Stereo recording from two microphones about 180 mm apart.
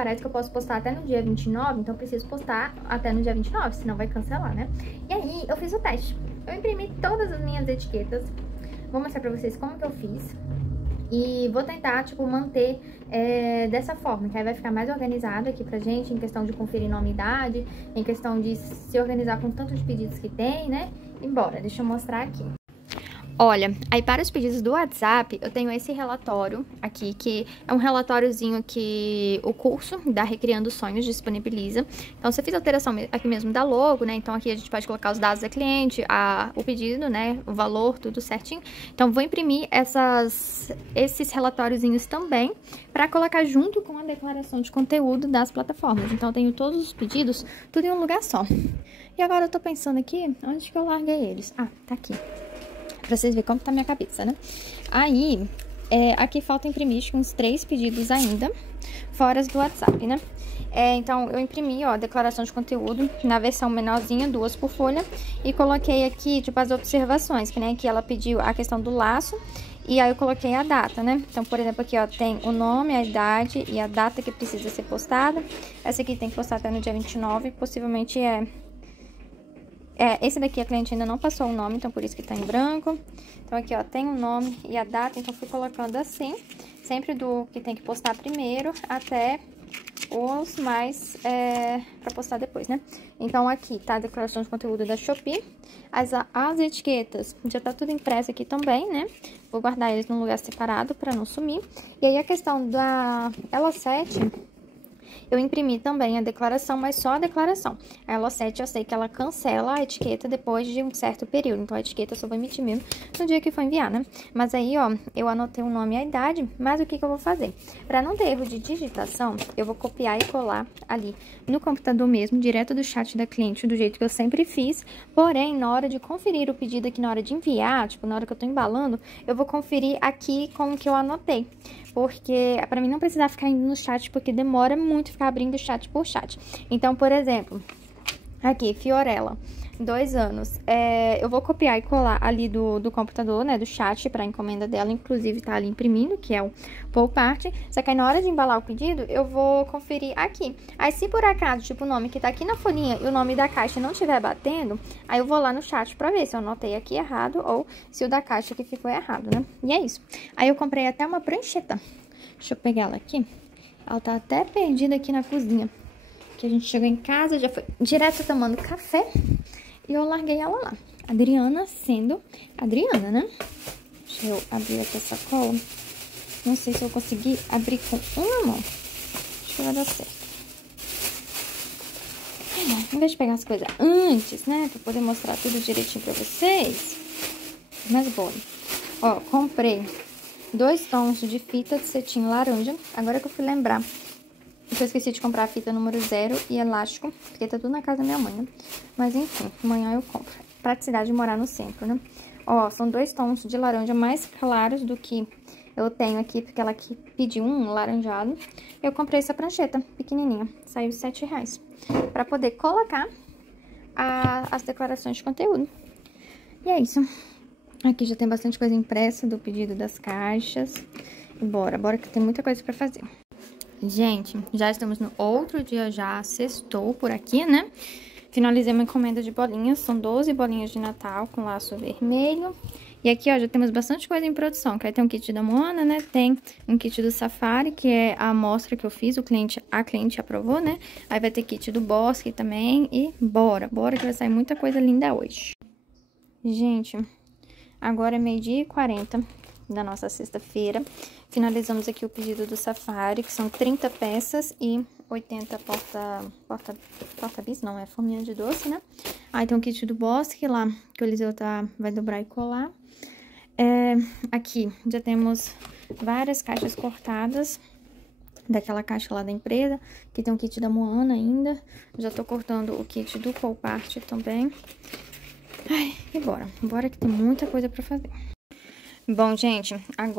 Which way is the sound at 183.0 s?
30° left (ahead or behind).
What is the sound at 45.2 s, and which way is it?
A woman's voice, 25° left (ahead or behind).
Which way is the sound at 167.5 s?
25° left (ahead or behind).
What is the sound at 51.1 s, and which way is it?
A woman's voice, 20° left (ahead or behind).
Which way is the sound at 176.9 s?
30° left (ahead or behind).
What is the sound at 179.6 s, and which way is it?
Speech, 20° left (ahead or behind).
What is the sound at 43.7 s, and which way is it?
Speech, 40° left (ahead or behind).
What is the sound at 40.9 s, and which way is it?
A woman's voice, 5° left (ahead or behind).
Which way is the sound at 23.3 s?
Centre (ahead or behind).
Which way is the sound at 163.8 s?
30° left (ahead or behind).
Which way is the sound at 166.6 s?
45° left (ahead or behind).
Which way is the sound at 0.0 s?
10° left (ahead or behind).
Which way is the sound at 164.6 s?
5° right (ahead or behind).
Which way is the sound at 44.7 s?
10° left (ahead or behind).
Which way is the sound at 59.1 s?
5° left (ahead or behind).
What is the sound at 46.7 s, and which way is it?
Speech, 30° left (ahead or behind).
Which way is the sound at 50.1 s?
45° left (ahead or behind).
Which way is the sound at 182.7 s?
20° left (ahead or behind).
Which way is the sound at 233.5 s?
Centre (ahead or behind).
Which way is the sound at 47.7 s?
10° left (ahead or behind).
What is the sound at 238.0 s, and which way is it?
Speech, 10° right (ahead or behind).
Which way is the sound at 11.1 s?
10° left (ahead or behind).